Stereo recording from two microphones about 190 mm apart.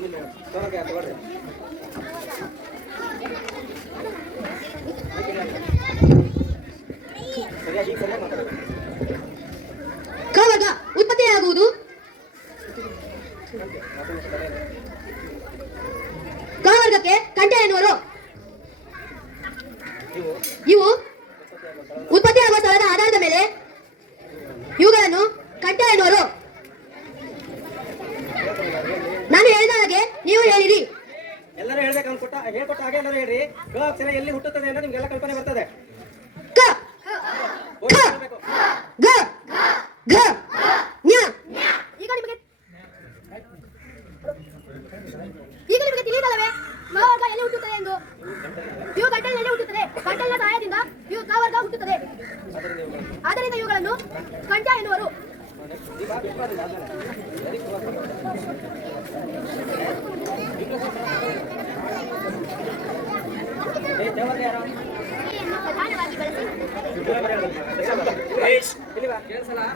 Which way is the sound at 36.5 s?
40° right (ahead or behind).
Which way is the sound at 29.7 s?
85° right.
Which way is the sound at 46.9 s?
20° right (ahead or behind).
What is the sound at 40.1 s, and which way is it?
Battle cry, 40° right (ahead or behind).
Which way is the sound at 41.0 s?
40° right (ahead or behind).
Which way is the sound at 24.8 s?
85° right.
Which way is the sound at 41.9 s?
15° right (ahead or behind).